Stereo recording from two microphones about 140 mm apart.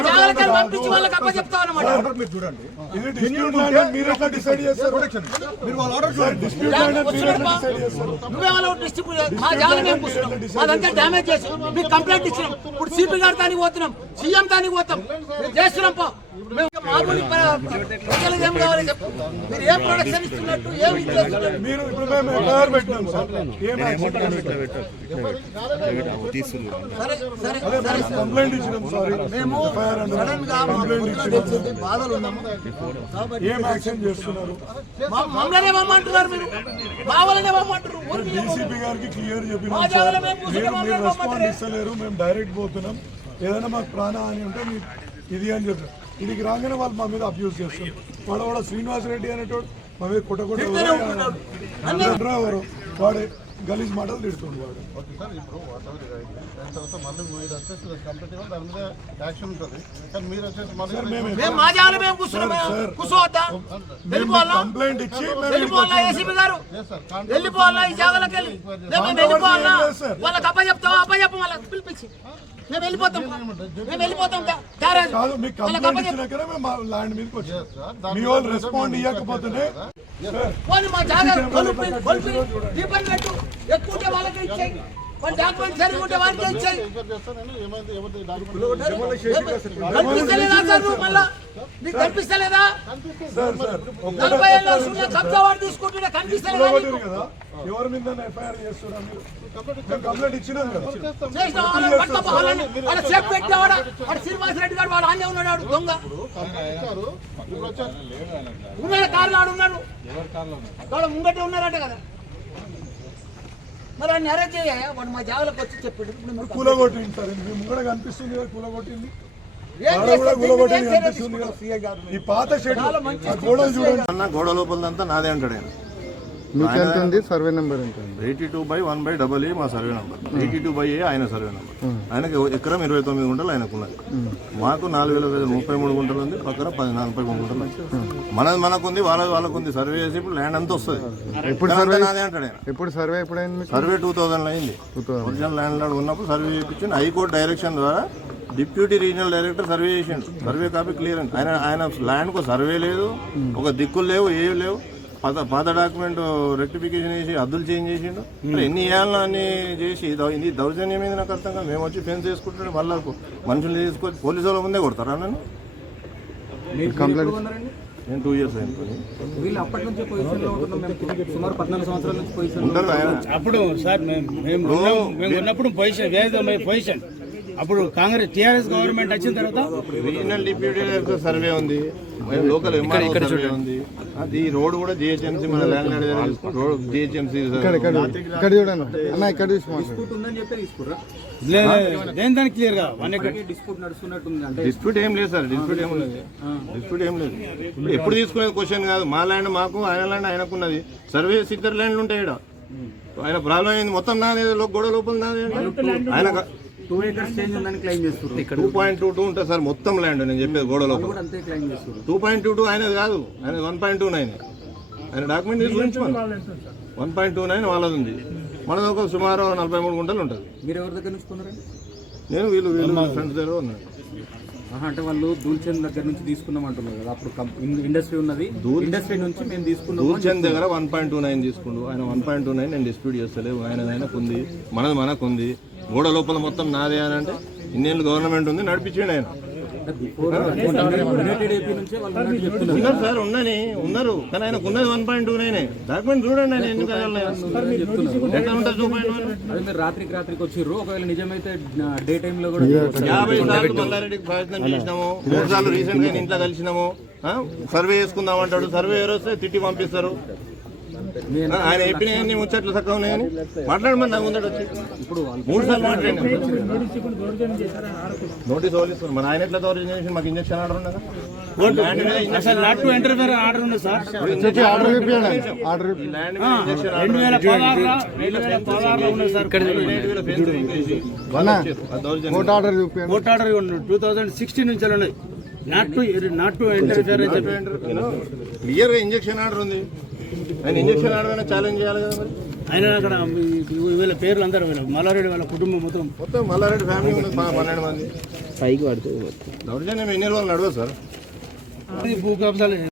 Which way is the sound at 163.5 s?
20° right (ahead or behind).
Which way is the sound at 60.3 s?
15° right (ahead or behind).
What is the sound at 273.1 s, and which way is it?
A man's voice, 70° right (ahead or behind).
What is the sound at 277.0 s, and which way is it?
A man's voice, 85° right.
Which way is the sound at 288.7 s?
35° right (ahead or behind).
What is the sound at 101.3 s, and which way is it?
A man's voice, 35° right (ahead or behind).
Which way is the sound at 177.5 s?
75° right (ahead or behind).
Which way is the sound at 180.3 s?
10° right (ahead or behind).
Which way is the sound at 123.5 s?
25° right (ahead or behind).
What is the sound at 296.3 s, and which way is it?
Speech, 35° right (ahead or behind).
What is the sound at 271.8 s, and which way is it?
Speech, 20° right (ahead or behind).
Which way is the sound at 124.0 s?
15° right (ahead or behind).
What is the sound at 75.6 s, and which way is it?
A man's voice, centre (ahead or behind).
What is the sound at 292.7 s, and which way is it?
A man's voice, 90° right.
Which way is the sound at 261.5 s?
20° right (ahead or behind).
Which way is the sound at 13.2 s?
45° right (ahead or behind).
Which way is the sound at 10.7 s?
40° right (ahead or behind).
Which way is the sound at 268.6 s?
20° right (ahead or behind).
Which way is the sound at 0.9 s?
50° right (ahead or behind).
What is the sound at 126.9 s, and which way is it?
Speech, 30° left (ahead or behind).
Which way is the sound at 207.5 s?
20° left (ahead or behind).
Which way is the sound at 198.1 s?
10° right (ahead or behind).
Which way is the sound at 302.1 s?
90° right.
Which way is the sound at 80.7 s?
40° right (ahead or behind).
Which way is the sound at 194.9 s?
15° right (ahead or behind).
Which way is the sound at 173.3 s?
90° right.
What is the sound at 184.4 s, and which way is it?
A man's voice, 10° right (ahead or behind).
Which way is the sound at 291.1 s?
25° right (ahead or behind).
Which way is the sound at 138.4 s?
20° right (ahead or behind).